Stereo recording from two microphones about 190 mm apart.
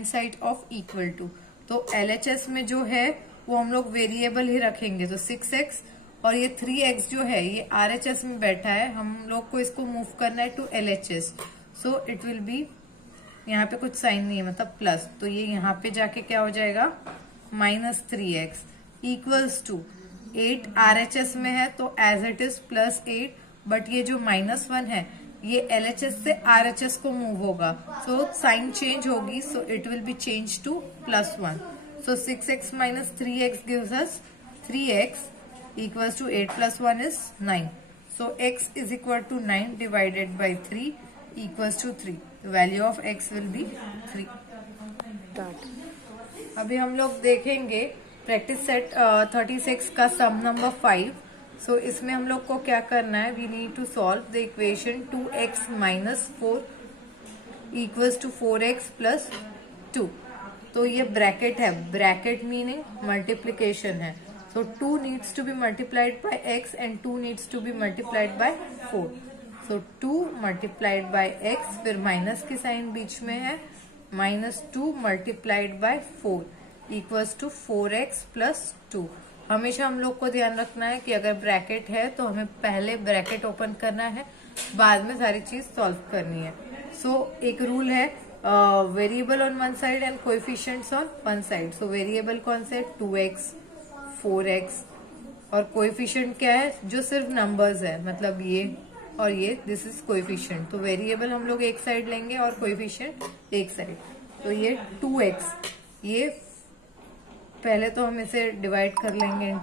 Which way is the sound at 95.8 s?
55° left (ahead or behind).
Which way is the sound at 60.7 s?
55° left (ahead or behind).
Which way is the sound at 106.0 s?
50° left (ahead or behind).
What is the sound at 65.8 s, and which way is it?
A woman's voice, 65° left (ahead or behind).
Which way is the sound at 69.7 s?
55° left (ahead or behind).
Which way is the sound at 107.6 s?
50° left (ahead or behind).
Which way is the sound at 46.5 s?
50° left (ahead or behind).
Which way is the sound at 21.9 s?
50° left (ahead or behind).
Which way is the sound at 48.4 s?
50° left (ahead or behind).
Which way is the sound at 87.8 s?
55° left (ahead or behind).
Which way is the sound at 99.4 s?
50° left (ahead or behind).